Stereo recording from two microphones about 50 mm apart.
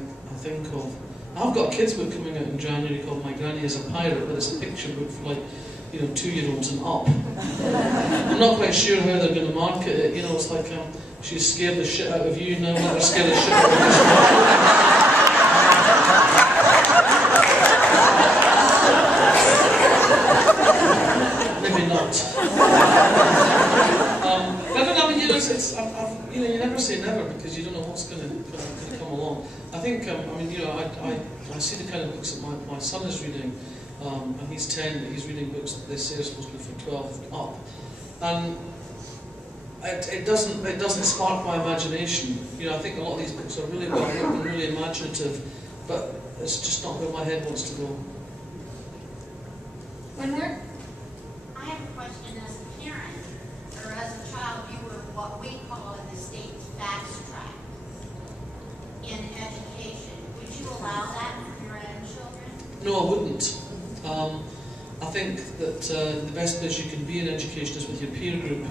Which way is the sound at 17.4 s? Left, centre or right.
Left.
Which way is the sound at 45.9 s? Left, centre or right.
Centre.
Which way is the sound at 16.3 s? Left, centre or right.
Left.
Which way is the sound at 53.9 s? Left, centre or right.
Centre.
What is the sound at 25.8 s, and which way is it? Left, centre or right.
A woman's voice, centre.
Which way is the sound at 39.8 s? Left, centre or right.
Centre.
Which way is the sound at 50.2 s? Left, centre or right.
Centre.